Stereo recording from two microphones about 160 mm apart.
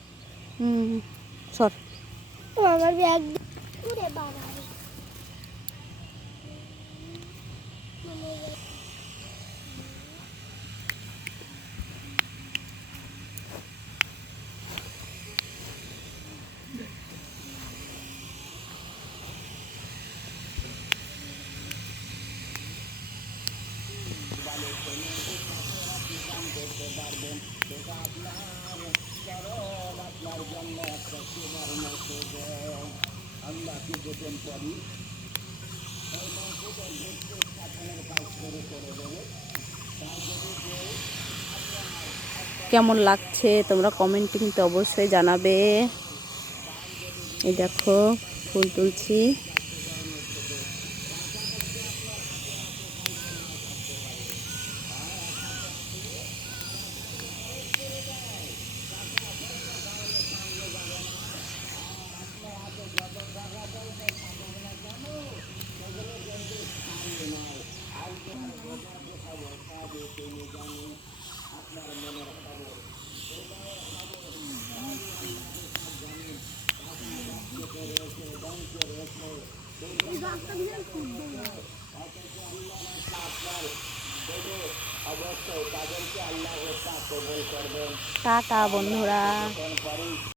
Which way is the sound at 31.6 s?
25° left (ahead or behind).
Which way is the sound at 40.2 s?
25° left (ahead or behind).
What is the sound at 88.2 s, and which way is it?
Speech, 5° right (ahead or behind).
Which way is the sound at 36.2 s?
30° left (ahead or behind).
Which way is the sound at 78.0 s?
25° right (ahead or behind).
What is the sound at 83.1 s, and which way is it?
Hiss, centre (ahead or behind).